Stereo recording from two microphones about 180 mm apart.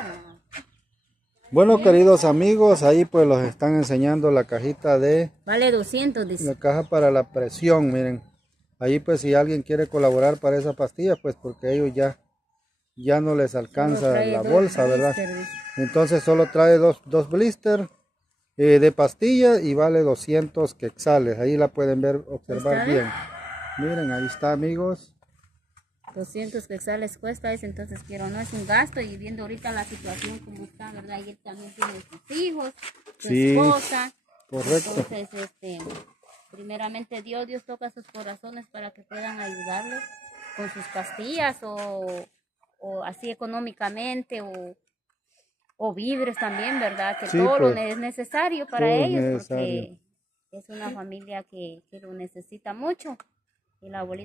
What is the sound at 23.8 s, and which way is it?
Speech, 5° left (ahead or behind).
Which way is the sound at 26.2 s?
65° right (ahead or behind).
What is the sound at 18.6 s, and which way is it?
Speech, centre (ahead or behind).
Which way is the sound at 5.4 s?
70° right (ahead or behind).